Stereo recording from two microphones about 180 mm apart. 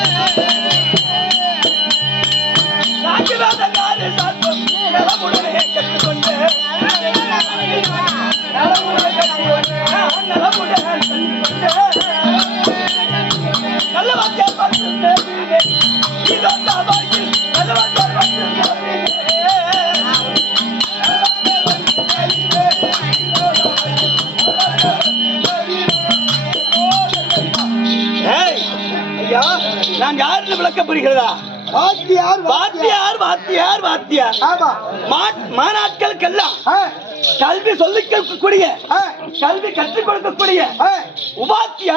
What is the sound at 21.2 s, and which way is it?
Music, 10° right (ahead or behind).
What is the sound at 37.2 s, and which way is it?
A man's voice, 15° right (ahead or behind).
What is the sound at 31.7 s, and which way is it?
A man's voice, 20° left (ahead or behind).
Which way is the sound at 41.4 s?
5° right (ahead or behind).